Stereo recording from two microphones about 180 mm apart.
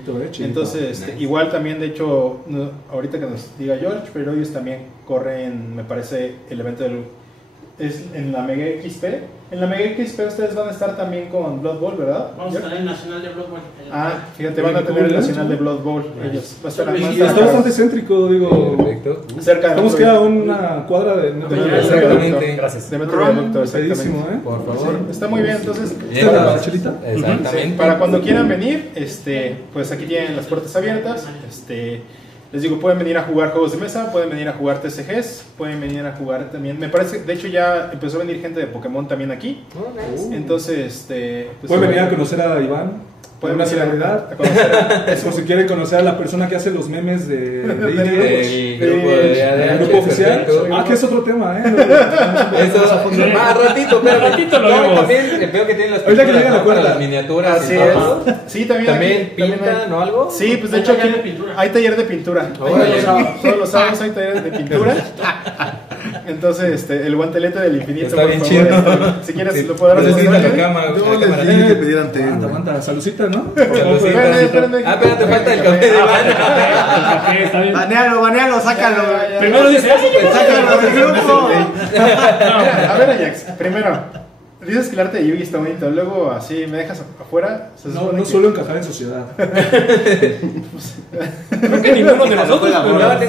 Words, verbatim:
Chilito. Entonces, nice. este, igual también, de hecho, no, ahorita que nos diga George, pero ellos también corren, me parece, el evento del... Es en la Mega X P. En la Mega X P ustedes van a estar también con Blood Bowl, ¿verdad? Vamos a estar en el Nacional de Blood Bowl. Ah, fíjate, van a tener el Nacional de Blood Bowl. Ellos. Va a estar sí, está bastante acá. Céntrico, digo. Uh, cerca de Estamos queda una cuadra de Metro Viaducto. Gracias. De Metro Viaducto, exactamente. ¿eh? Por favor. Sí, está muy bien, entonces. ¿Está la chelita? Exactamente. Sí, para cuando quieran venir, este, pues aquí tienen las puertas abiertas. Este. Les digo, pueden venir a jugar juegos de mesa, pueden venir a jugar T C Gs, pueden venir a jugar también. Me parece, de hecho ya empezó a venir gente de Pokémon también aquí. Oh, nice. Entonces, este... Pues, pueden venir a conocer a Iván. Pueden venir a, a conocer a... Eso, si quieren conocer a la persona que hace los memes de... de, de, de, de, de grupo, de, de, de grupo oficial. Perfecto. Ah, que es otro tema, ¿eh? Eso, más ratito, pero ratito lo vemos. También veo que tienen las pinturas, ¿no? Las miniaturas y todo. Sí, también. ¿También pintan o algo? Sí, pues de hecho aquí hay taller de pintura. Todos los sábados hay taller de pintura. Entonces, este, el guantelete del infinito. Está bien chido. Si quieres, lo puedo dar. No necesitas la cama. Yo les dije que pidieran té. Aguanta, aguanta. Salucita, ¿no? Salucita. Ah, pero te falta el café de Iván. Banealo, banealo, sácalo. Primero dices, sácalo del grupo. A ver, Ajax, primero. Dices que el arte de Yugi está bonito, luego así me dejas afuera. No, no suelo encajar en sociedad. Creo que ninguno de nosotros.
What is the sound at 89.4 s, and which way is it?
A man's voice, centre (ahead or behind).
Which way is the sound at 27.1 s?
Centre (ahead or behind).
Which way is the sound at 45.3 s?
45° right (ahead or behind).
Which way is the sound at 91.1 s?
Centre (ahead or behind).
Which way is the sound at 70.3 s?
Centre (ahead or behind).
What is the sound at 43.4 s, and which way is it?
A man's voice, centre (ahead or behind).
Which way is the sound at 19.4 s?
Centre (ahead or behind).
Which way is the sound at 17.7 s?
45° right (ahead or behind).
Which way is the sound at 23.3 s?
Centre (ahead or behind).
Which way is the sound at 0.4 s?
Centre (ahead or behind).